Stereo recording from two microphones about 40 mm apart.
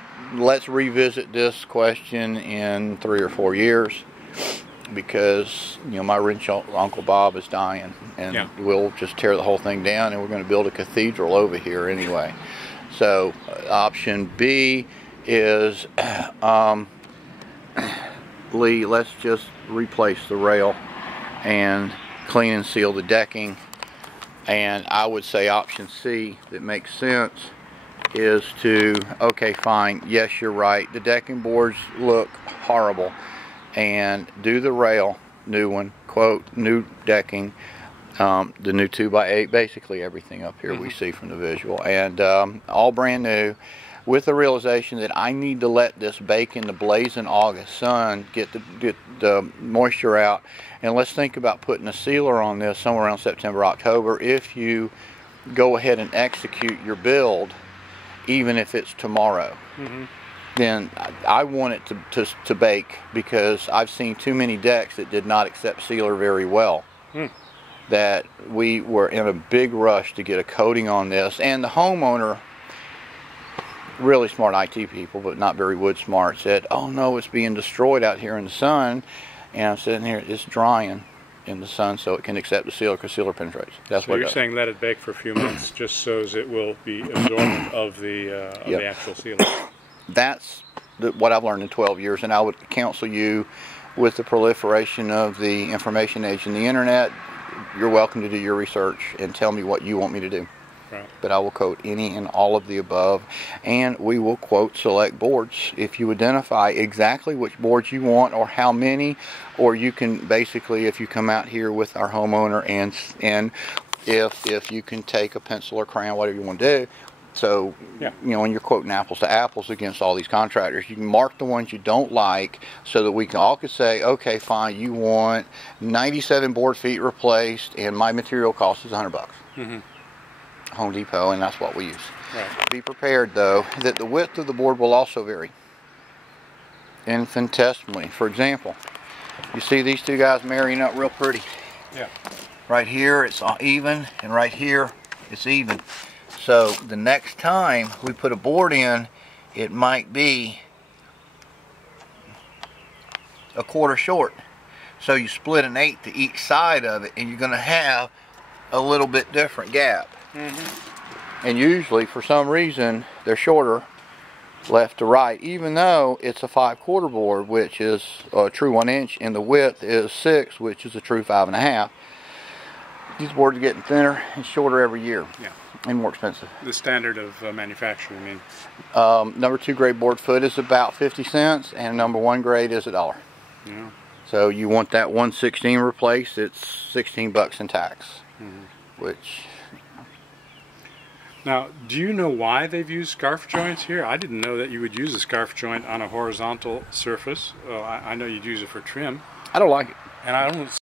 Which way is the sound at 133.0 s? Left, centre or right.
Centre.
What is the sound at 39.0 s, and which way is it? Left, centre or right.
Speech, left.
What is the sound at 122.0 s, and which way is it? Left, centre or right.
Speech, left.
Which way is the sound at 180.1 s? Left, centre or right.
Right.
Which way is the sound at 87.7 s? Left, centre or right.
Left.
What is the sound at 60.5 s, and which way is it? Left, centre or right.
Speech, right.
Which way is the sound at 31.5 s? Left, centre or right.
Right.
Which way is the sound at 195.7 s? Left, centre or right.
Right.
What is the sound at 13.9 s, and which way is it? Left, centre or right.
Speech, right.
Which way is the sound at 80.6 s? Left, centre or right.
Right.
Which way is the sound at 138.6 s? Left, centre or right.
Centre.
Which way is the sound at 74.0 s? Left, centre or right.
Right.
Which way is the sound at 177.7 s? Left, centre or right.
Right.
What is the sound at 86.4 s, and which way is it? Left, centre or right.
Speech, left.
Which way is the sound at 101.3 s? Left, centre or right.
Centre.